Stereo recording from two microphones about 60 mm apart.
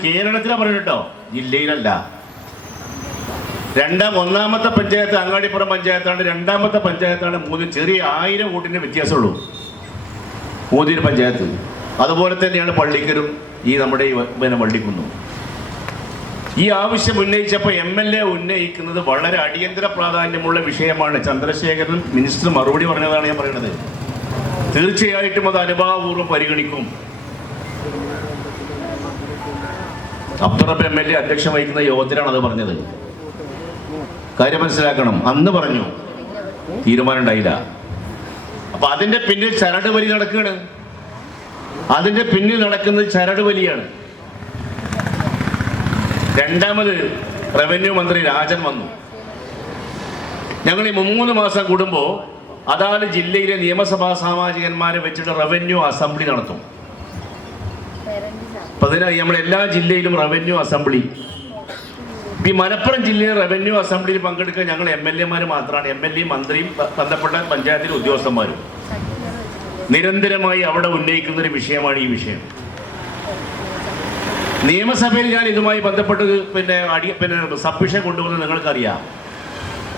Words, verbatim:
കേരളത്തിലാണ് പറഞ്ഞിട്ടോ, ജില്ലയിലല്ല. രണ്ടാം ഒന്നാമത്തെ പഞ്ചായത്ത് അങ്ങാടിപ്പുറം പഞ്ചായത്താണ്, രണ്ടാമത്തെ പഞ്ചായത്താണ് മൂന്ന്. ചെറിയ ആയിരം വോട്ടിൻ്റെ വ്യത്യാസമുള്ളൂ മൂന്നൂര് പഞ്ചായത്ത്. അതുപോലെ തന്നെയാണ് പള്ളിക്കരും ഈ നമ്മുടെ ഈ പിന്നെ വള്ളിക്കുന്നും. ഈ ആവശ്യം ഉന്നയിച്ചപ്പോൾ എം എൽ എ ഉന്നയിക്കുന്നത് വളരെ അടിയന്തര പ്രാധാന്യമുള്ള വിഷയമാണ്. ചന്ദ്രശേഖരൻ മിനിസ്റ്റർ മറുപടി പറഞ്ഞതാണ് ഞാൻ പറയുന്നത്. തീർച്ചയായിട്ടും അത് അനുഭാവപൂർവ്വം പരിഗണിക്കും. അബ്ദുറബ്ബ് എം എൽ എ അധ്യക്ഷം വഹിക്കുന്ന യോഗത്തിലാണ് അത് പറഞ്ഞത്. കാര്യം മനസ്സിലാക്കണം. അന്ന് പറഞ്ഞു, തീരുമാനം ഉണ്ടായില്ല. അപ്പൊ അതിന്റെ പിന്നിൽ ചരട് വലി നടക്കുകയാണ്. അതിന്റെ പിന്നിൽ നടക്കുന്നത് ചരട് വലിയാണ്. രണ്ടാമത് റവന്യൂ മന്ത്രി രാജൻ വന്നു. ഞങ്ങൾ ഈ മൂന്ന് മാസം കൂടുമ്പോൾ അതാത് ജില്ലയിലെ നിയമസഭാ സാമാജികന്മാരെ വെച്ചിട്ട് റവന്യൂ അസംബ്ലി നടത്തും. പതിനായി നമ്മുടെ എല്ലാ ജില്ലയിലും റവന്യൂ അസംബ്ലി. ഈ മലപ്പുറം ജില്ലയിലെ റവന്യൂ അസംബ്ലിയിൽ പങ്കെടുക്കാൻ ഞങ്ങൾ എം എൽ എമാർ മാത്രമാണ്. എം എൽ എ മന്ത്രിയും ബന്ധപ്പെട്ട പഞ്ചായത്തിലെ ഉദ്യോഗസ്ഥന്മാരും നിരന്തരമായി അവിടെ ഉന്നയിക്കുന്ന ഒരു വിഷയമാണ് ഈ വിഷയം. നിയമസഭയിൽ ഞാൻ ഇതുമായി ബന്ധപ്പെട്ട് പിന്നെ അടി പിന്നെ സബ്മിഷൻ കൊണ്ടുവന്ന് നിങ്ങൾക്കറിയാം.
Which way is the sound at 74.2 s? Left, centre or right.
Right.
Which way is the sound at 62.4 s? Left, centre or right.
Left.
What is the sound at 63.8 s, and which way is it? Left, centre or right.
A man's voice, left.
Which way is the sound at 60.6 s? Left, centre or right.
Left.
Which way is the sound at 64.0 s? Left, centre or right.
Left.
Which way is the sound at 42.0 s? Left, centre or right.
Left.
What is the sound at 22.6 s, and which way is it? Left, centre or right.
A man's voice, left.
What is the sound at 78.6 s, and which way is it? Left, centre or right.
A man's voice, left.